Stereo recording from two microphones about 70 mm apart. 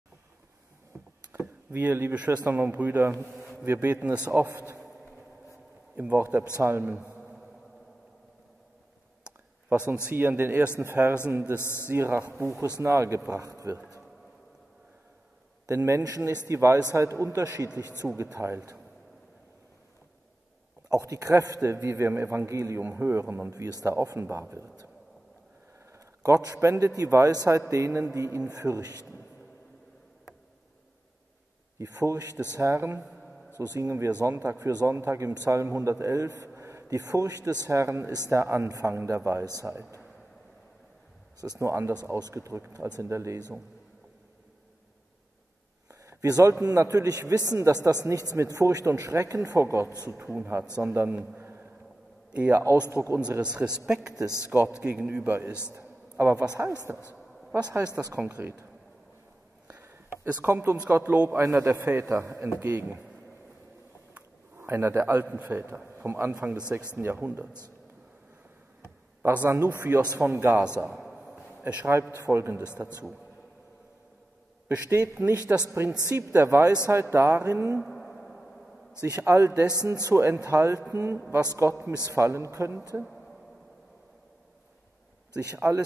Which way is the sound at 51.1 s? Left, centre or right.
Right.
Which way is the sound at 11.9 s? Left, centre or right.
Right.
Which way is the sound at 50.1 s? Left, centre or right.
Right.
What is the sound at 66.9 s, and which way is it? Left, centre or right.
Speech, right.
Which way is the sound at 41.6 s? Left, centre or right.
Right.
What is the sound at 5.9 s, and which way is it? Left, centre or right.
A man's voice, right.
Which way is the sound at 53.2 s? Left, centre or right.
Centre.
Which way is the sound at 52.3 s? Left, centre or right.
Right.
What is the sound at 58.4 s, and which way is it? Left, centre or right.
A man's voice, right.